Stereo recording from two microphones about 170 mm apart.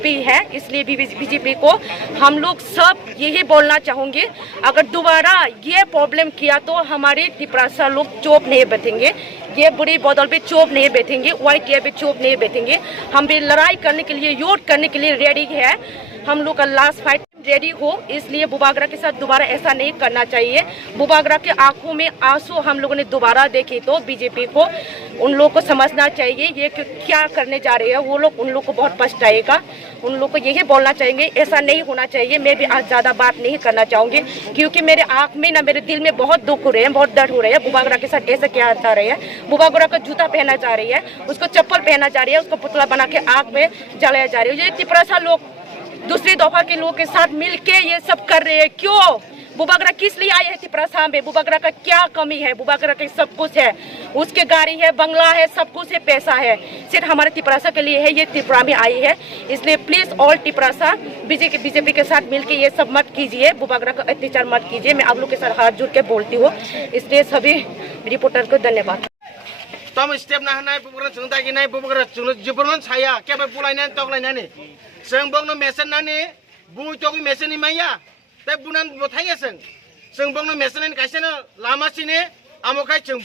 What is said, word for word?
भी है, इसलिए भी बीजेपी को हम लोग सब यही बोलना चाहूँगी, अगर दोबारा ये प्रॉब्लम किया तो हमारे तिपरासा लोग चुप नहीं बैठेंगे, ये बुरी बदल पे चुप नहीं बैठेंगे, वाइट एयर पे चुप नहीं बैठेंगे। हम भी लड़ाई करने के लिए, युद्ध करने के लिए रेडी है, हम लोग का लास्ट फाइट रेडी हो। इसलिए बुबागरा के साथ दोबारा ऐसा नहीं करना चाहिए। बुबागरा के आंखों में आंसू हम लोगों ने दोबारा देखे तो बीजेपी को उन लोगों को समझना चाहिए ये क्या करने जा रहे हैं, वो लोग उन लोग को बहुत पछताएगा। उन लोग को यही बोलना चाहेंगे ऐसा नहीं होना चाहिए। मैं भी आज ज़्यादा बात नहीं करना चाहूँगी क्योंकि मेरे आँख में ना मेरे दिल में बहुत दुख हो रहे हैं, बहुत दर्द हो रहे हैं। बुबागरा के साथ ऐसा क्या चाह रहे हैं, बुबागरा का जूता पहना जा रही है, उसको चप्पल पहना जा रही है, उसको पुतला बना के आँख में जलाया जा रही है। ये तिपरासा लोग दूसरी दफा के लोगों के साथ मिलके ये सब कर रहे हैं। क्यों? बुबागरा किस लिए आए हैं तिपरासा में? बुबागरा का क्या कमी है? बुबागरा के सब कुछ है, उसके गाड़ी है, बंगला है, सब कुछ है, पैसा है, सिर्फ हमारे तिपरासा के लिए है। ये त्रिपुरा में आई है, इसलिए please all Tiprasa BJP BJP के साथ मिलके ये सब मत कीजिए, बुबागरा का अत्याचार मत कीजिए। मैं आप लोग के साथ हाथ जोड़ के बोलती हूँ। इसलिए सभी रिपोर्टर को धन्यवाद। तम स्टेप ना है बुबागरा चुनता कि नहीं, बुबागरा चुन जिबरन छाया क्या बे बुलाइना तकलाइना ने जों बंनो मेसेन नाने बु तोगी मेसेन इमाया ते बुनान बथाया जों जों बंनो मेसेन काइसेनो लामा सिने आमोखाय जों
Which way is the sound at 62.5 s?
5° right (ahead or behind).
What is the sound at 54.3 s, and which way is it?
A woman's voice, 5° right (ahead or behind).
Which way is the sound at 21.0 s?
5° right (ahead or behind).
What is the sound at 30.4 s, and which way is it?
Speech, 10° right (ahead or behind).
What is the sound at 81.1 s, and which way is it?
A man's voice, centre (ahead or behind).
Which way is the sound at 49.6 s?
5° right (ahead or behind).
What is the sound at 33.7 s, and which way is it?
Speech, 10° right (ahead or behind).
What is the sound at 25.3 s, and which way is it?
Speech, 30° right (ahead or behind).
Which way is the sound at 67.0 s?
10° right (ahead or behind).